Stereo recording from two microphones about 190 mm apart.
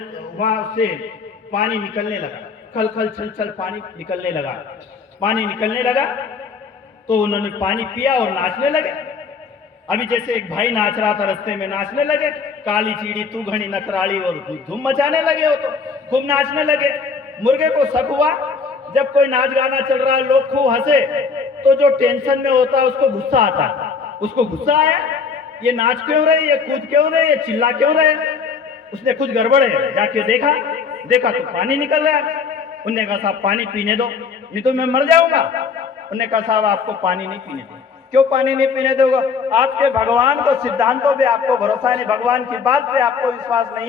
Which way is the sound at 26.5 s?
55° right (ahead or behind).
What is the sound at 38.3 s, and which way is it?
A man's voice, 40° right (ahead or behind).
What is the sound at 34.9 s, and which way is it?
A man's voice, 50° right (ahead or behind).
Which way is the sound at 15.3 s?
20° right (ahead or behind).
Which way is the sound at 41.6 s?
30° right (ahead or behind).